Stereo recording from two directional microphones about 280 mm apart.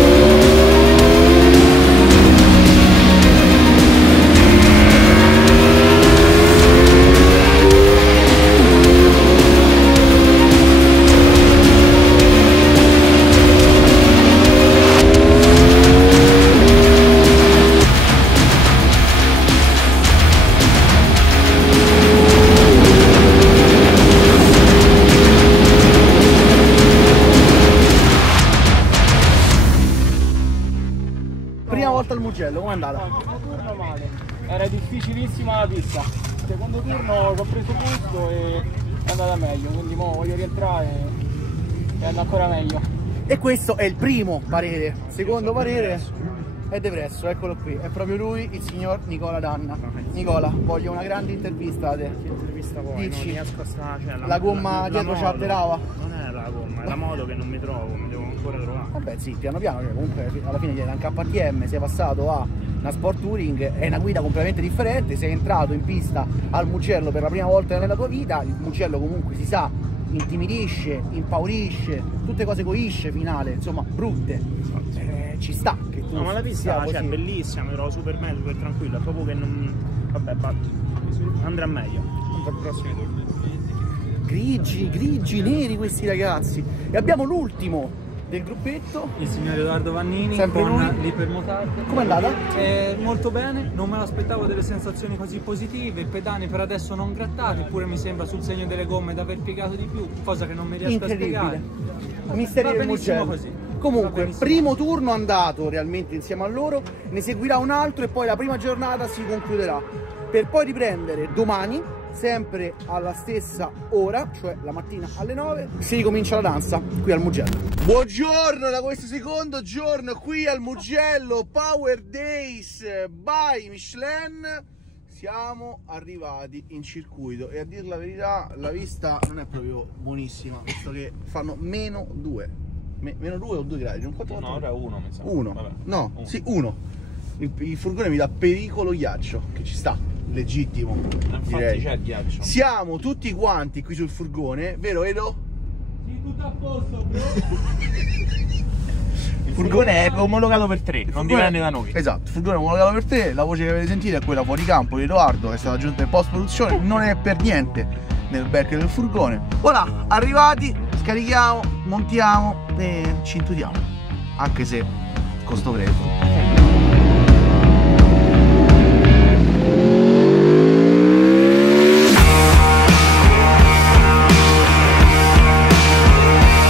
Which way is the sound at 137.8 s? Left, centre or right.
Centre.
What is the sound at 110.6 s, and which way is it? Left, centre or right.
A man's voice, centre.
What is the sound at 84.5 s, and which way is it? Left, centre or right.
Speech, centre.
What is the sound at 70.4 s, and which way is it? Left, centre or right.
Speech, centre.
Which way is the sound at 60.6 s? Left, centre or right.
Centre.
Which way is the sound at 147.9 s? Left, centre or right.
Centre.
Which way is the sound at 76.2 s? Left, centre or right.
Centre.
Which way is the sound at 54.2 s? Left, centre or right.
Centre.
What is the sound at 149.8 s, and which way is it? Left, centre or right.
Speech, centre.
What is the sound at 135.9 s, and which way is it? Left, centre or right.
Speech, centre.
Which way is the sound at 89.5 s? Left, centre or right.
Centre.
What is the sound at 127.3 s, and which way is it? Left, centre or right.
A man's voice, centre.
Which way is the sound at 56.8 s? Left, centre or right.
Centre.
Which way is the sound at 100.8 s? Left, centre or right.
Centre.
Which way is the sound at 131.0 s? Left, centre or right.
Centre.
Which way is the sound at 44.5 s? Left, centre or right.
Centre.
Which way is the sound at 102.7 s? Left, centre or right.
Centre.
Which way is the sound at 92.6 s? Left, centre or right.
Centre.